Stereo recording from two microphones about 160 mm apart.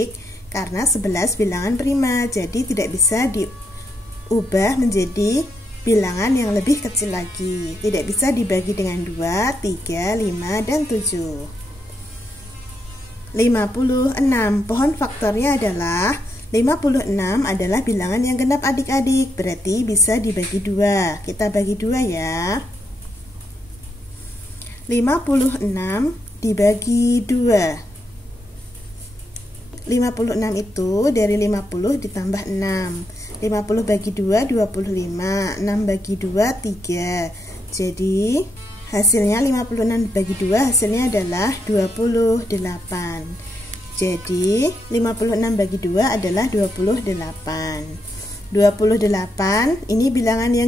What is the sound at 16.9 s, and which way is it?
A woman's voice, 20° left (ahead or behind).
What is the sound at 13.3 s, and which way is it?
Speech, 15° left (ahead or behind).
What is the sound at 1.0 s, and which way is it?
Speech, 20° left (ahead or behind).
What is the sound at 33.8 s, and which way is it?
A woman's voice, 20° left (ahead or behind).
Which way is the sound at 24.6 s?
15° left (ahead or behind).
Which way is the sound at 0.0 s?
20° left (ahead or behind).